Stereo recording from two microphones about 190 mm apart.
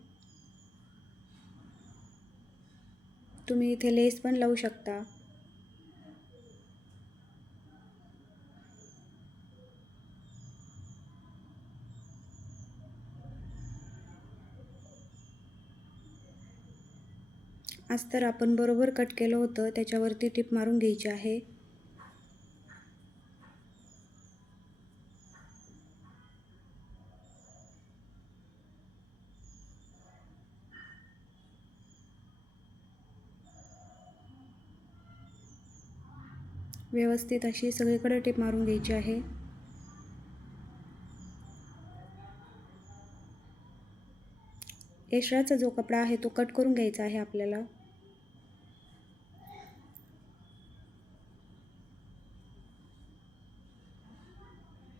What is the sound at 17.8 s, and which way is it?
Speech, 10° right (ahead or behind).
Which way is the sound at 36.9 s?
5° right (ahead or behind).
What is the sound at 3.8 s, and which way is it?
Speech, 10° right (ahead or behind).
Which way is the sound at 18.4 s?
10° right (ahead or behind).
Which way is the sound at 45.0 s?
10° right (ahead or behind).